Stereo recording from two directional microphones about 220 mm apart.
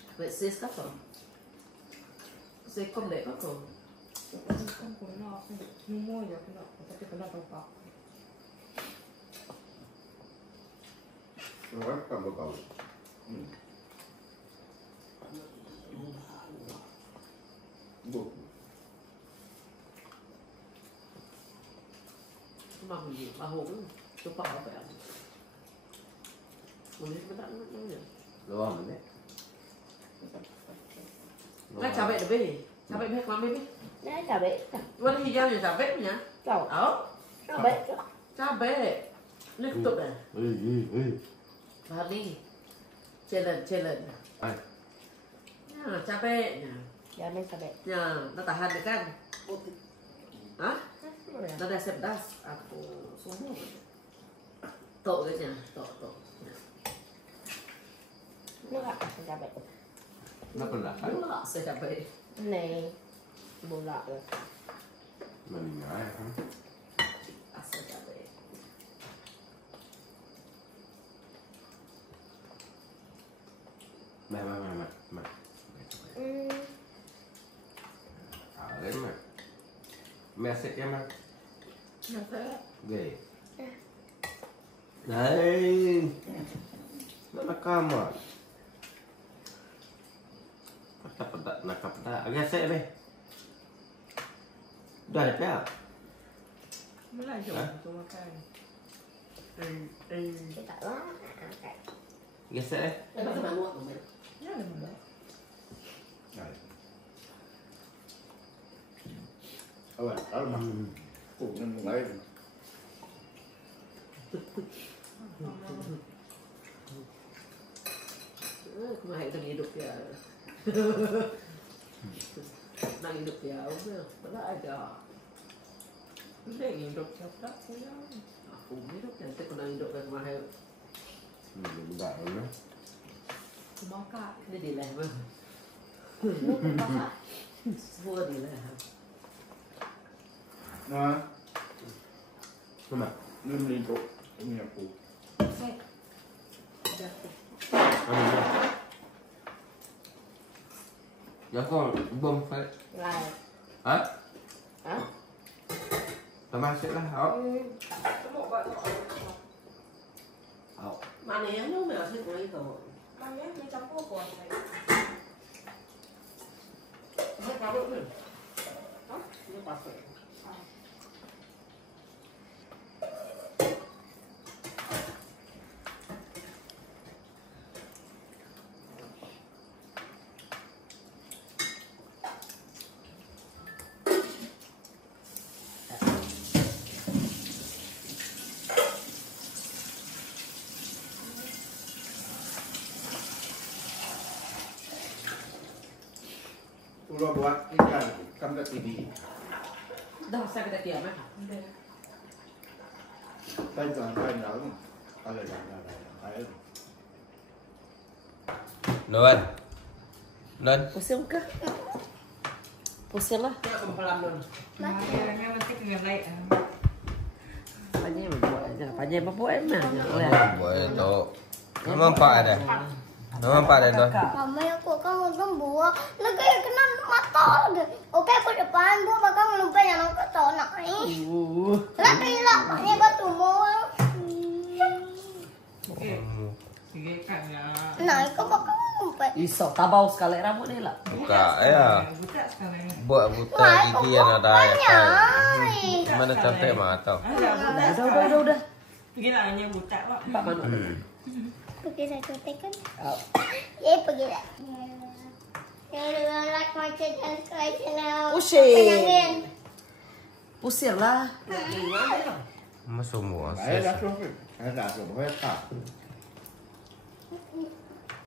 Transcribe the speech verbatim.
Você escapou. Você come để có cồn. Không cồn nó mua mua rồi cái nó có cái nó trong bọc. Nó rất cầm bọc. Bột. Mà mình gì mà hộp cho bỏ nó phải. Mình đi nó nó nhiều. Rồi mình đấy. Nãy chả vậy được biết gì? Chả vậy biết con biết biết? Nãy chả vậy. Vẫn thì giao gì chả vậy nhá? Chảo. Áo. Chả vậy. Chả vậy. Liên tục này. Ừ ừ ừ. Vào đi. Chơi lần chơi lần. Ai? Nhá chả vậy nhá. Dạ mấy chả vậy. Nhá nó tahan được kan? Hah? Nó đã xếp das aku semua. Tok ke nhá? Tok tok. Nước ạ, chả vậy. Kenapa lah? Bola saya capek. Nih, bola lah. Mana ya kan? Asal capek. Mày mày mày mày mày. Ừ. À đấy mày. Mẹ sẽ em ăn. Mẹ sẽ. Về. Đấy. Nó là cam à? Pedak, nakap pedak. Gesek deh. Dah ada tak? Mulai jom tu makan. Hmm, hmm. Tak lah. Gesek deh. Lepas tu nak buat tu. Ya, lepas. Dah. Awak, awak. Oh, yang lain. Kemarin tu hidup ya. Đang hidup jauh tu, malah ada. Dia hidup siapa punya? Aku hidup nanti kena hidup dan mahal. Hmm, benar lah. Semua kak, dia di level. Semua di level. Nah, mana? Ni hidup, ini aku. Saya. Dah. Dạ con bơm phải là hả? Hả? Tao mang sẽ là hả? Hả? Mà này nếu mà sẽ có ý cầu mà nếu như trong phố còn này không có được nữa hả? Nó bạc phải Lo buat ikan kamera T V. Dah saya kata dia mah. Tay còn tay nở, tay là là là. Nun, nun. Pusing ke? Pusing lah. Pelan nun. Macamnya nanti kena lain. Panjang buat aja, panjang apa buat emang? Buat itu. Memang pak ada. Memang pak ada. Mama aku kan ngomong buat, lagi kena mata ada. Oke, aku depan buat bakal lupa yang aku tahu nak ni. Lagi lah, panjang batu mau. Sige kan ya. Nah, aku bakal lupa. Iso tabau sekali rambut ni lah. Buka ya. Buat buta gigi yang ada ya. Mana cantik mata. Udah, udah, udah, udah. Pergi lah hanya buta pak. Pak mana? Pergi saya cantik kan? Ya pergi lah. Jangan like my channel, subscribe channel. Pusing. Pusing lah. Mas semua. Saya dah cukup. Saya dah cukup. Saya tak.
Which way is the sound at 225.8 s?
Centre (ahead or behind).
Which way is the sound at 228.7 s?
5° left (ahead or behind).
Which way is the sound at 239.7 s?
5° left (ahead or behind).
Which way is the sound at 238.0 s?
Centre (ahead or behind).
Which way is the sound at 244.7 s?
Centre (ahead or behind).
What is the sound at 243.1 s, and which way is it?
Speech, 15° left (ahead or behind).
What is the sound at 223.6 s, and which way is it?
Speech, 20° left (ahead or behind).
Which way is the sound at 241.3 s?
20° left (ahead or behind).